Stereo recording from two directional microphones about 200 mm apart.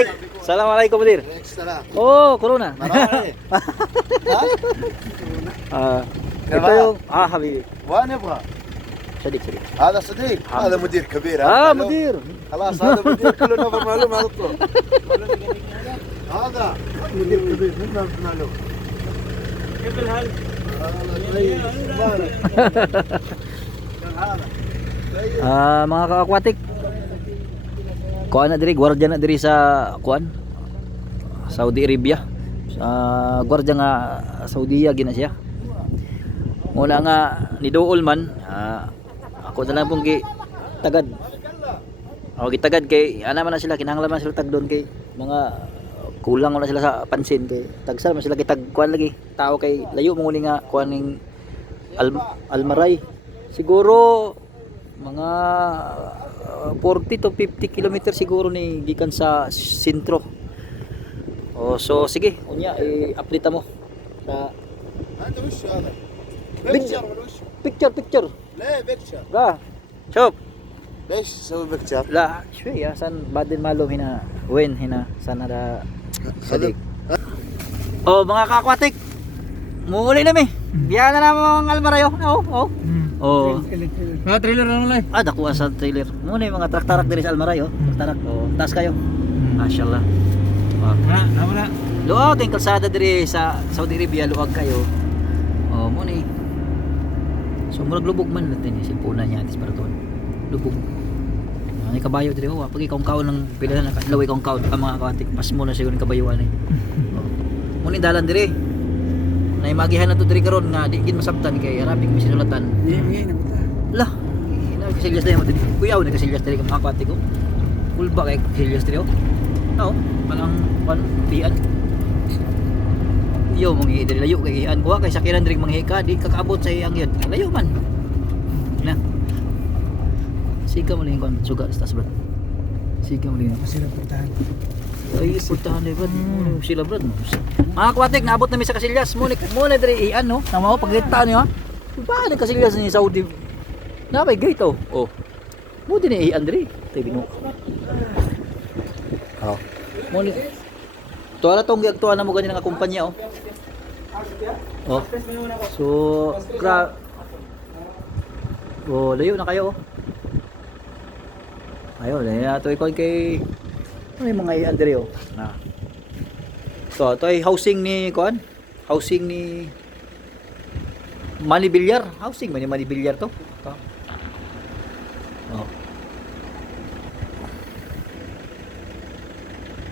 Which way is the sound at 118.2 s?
Centre (ahead or behind).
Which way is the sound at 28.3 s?
15° left (ahead or behind).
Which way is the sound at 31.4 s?
Centre (ahead or behind).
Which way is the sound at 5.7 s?
10° left (ahead or behind).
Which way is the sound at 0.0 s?
Centre (ahead or behind).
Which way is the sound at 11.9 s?
15° right (ahead or behind).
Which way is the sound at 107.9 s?
Centre (ahead or behind).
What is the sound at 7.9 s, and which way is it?
Speech, 5° left (ahead or behind).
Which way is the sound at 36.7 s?
10° left (ahead or behind).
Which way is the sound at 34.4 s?
15° right (ahead or behind).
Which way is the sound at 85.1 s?
Centre (ahead or behind).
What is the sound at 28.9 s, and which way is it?
Speech, 15° right (ahead or behind).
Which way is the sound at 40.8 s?
20° left (ahead or behind).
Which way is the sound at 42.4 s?
5° left (ahead or behind).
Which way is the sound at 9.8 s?
20° right (ahead or behind).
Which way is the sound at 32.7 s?
25° left (ahead or behind).